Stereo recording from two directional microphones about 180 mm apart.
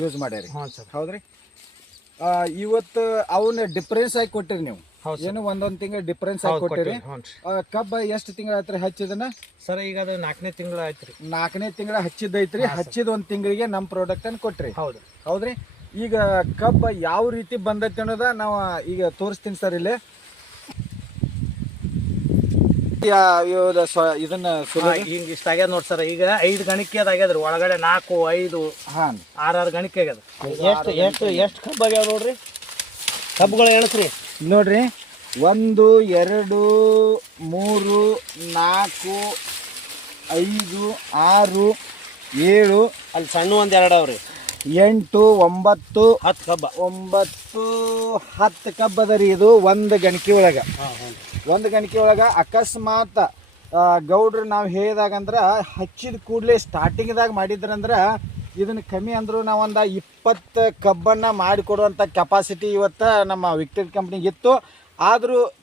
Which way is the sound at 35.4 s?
40° right (ahead or behind).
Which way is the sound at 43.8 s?
35° left (ahead or behind).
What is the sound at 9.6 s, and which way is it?
Speech, 40° right (ahead or behind).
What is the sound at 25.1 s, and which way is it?
Speech, 20° left (ahead or behind).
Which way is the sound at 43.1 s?
35° left (ahead or behind).